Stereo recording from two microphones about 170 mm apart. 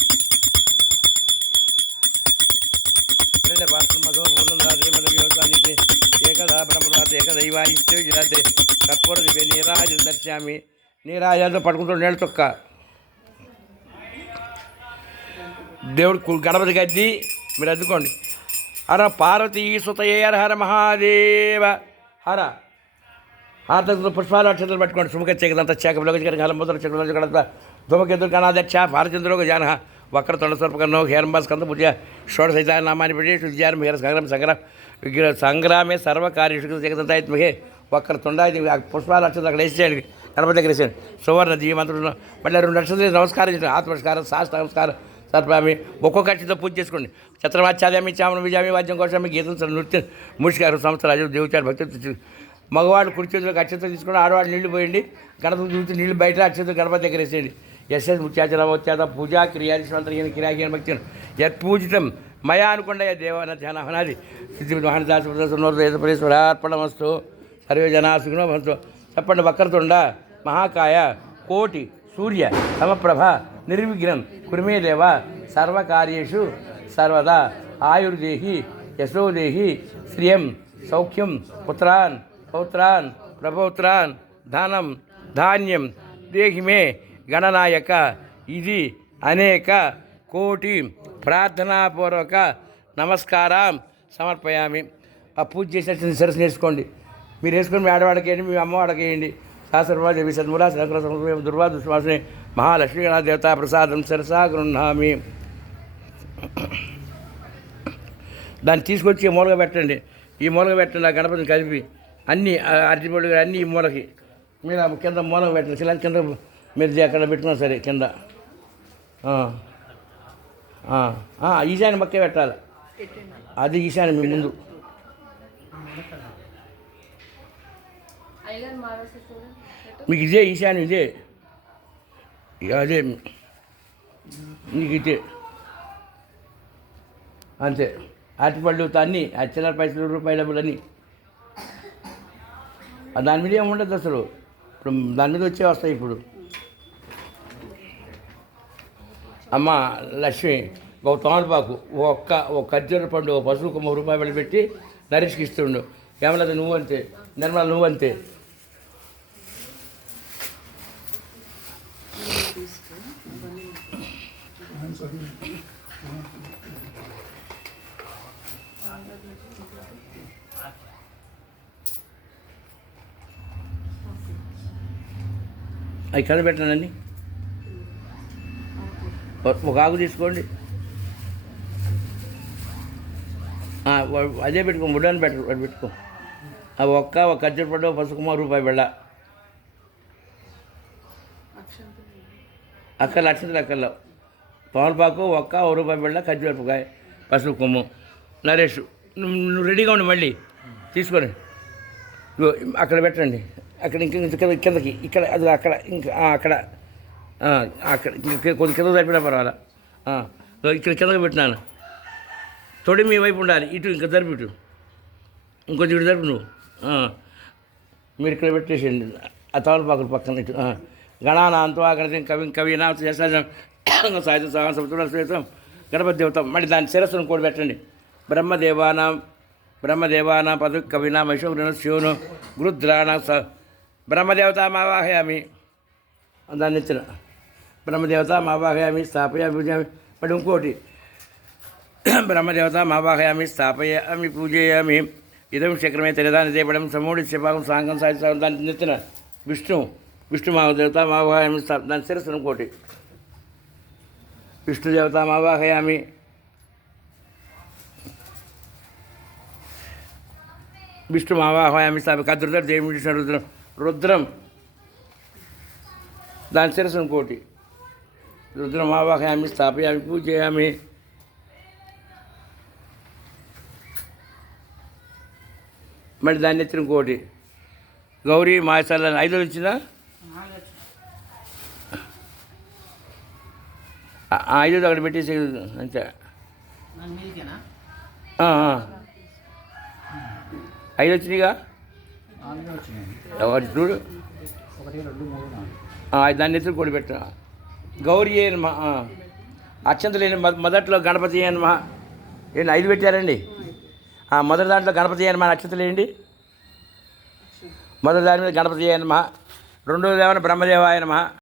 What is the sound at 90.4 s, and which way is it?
A man's voice, 30° right (ahead or behind).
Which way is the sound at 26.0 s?
10° right (ahead or behind).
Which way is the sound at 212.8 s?
70° right (ahead or behind).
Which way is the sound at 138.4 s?
30° right (ahead or behind).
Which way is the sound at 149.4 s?
20° right (ahead or behind).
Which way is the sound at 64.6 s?
25° right (ahead or behind).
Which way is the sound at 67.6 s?
25° right (ahead or behind).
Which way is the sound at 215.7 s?
70° right (ahead or behind).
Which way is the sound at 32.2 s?
20° right (ahead or behind).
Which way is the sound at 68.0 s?
40° right (ahead or behind).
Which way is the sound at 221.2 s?
20° right (ahead or behind).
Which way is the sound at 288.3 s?
15° right (ahead or behind).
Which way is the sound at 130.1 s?
35° right (ahead or behind).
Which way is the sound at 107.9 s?
Centre (ahead or behind).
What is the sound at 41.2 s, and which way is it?
A man's voice, 5° right (ahead or behind).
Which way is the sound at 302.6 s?
15° left (ahead or behind).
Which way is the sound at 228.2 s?
15° right (ahead or behind).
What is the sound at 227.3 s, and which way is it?
A man's voice, 30° right (ahead or behind).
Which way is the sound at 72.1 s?
10° right (ahead or behind).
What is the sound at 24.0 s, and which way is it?
A man's voice, 20° right (ahead or behind).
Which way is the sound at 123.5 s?
40° right (ahead or behind).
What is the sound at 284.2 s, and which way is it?
A man's voice, 10° right (ahead or behind).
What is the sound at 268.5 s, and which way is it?
A man's voice, 20° right (ahead or behind).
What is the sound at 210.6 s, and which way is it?
Speech, 55° right (ahead or behind).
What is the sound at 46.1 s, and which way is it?
A man's voice, 10° right (ahead or behind).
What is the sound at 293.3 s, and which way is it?
A man's voice, 15° right (ahead or behind).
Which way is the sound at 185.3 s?
45° right (ahead or behind).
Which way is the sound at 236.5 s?
5° right (ahead or behind).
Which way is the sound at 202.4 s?
25° right (ahead or behind).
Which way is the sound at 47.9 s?
10° right (ahead or behind).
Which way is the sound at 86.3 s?
10° right (ahead or behind).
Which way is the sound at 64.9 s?
40° right (ahead or behind).